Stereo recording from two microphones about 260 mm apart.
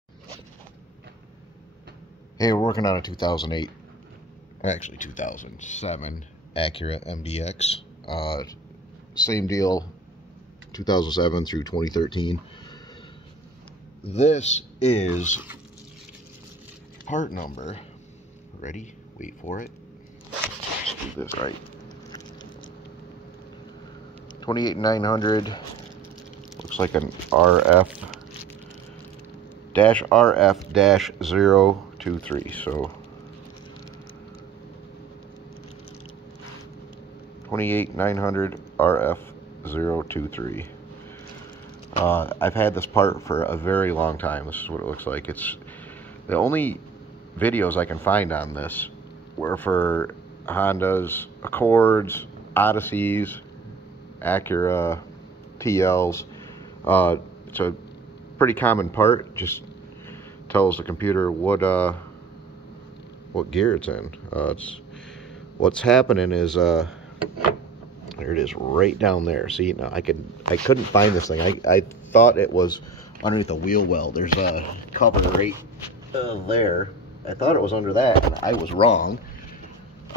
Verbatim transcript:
Hey, we're working on a two thousand eight, actually two thousand seven Acura M D X. Uh, same deal, two thousand seven through twenty thirteen. This is part number, ready? Wait for it. Let's do this right. twenty-eight nine hundred, looks like an R F, dash R F dash zero two three, so twenty-eight nine hundred R F zero two three. Uh, I've had this part for a very long time. This is what it looks like. It's the only videos I can find on this were for Hondas, Accords, Odysseys, Acura, T Ls. Uh, it's a pretty common part. Just tells the computer what uh, what gear it's in. Uh, it's what's happening is uh, there it is, right down there. See, now I could I couldn't find this thing. I I thought it was underneath the wheel well. There's a cover right uh, there. I thought it was under that, and I was wrong.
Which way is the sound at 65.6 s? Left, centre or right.
Centre.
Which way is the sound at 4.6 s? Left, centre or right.
Left.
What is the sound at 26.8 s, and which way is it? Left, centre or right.
Speech, centre.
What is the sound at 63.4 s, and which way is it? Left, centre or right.
Speech, centre.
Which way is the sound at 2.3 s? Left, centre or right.
Centre.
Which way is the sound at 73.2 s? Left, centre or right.
Left.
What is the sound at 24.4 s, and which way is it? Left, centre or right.
Speech, centre.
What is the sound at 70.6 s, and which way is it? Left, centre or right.
Speech, centre.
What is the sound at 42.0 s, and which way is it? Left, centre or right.
Speech, centre.